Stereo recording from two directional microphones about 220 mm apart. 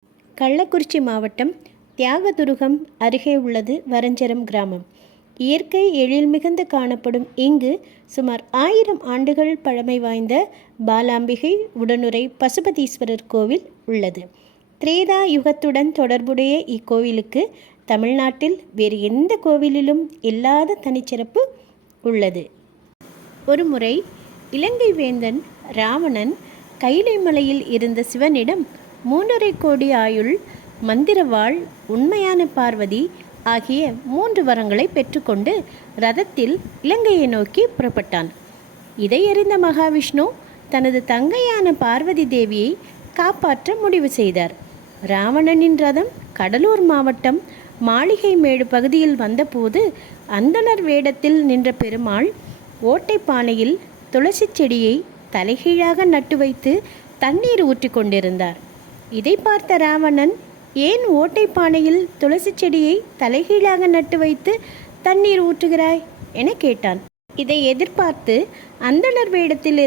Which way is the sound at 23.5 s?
35° right (ahead or behind).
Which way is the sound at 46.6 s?
40° right (ahead or behind).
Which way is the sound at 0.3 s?
40° right (ahead or behind).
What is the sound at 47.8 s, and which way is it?
A woman's voice, 40° right (ahead or behind).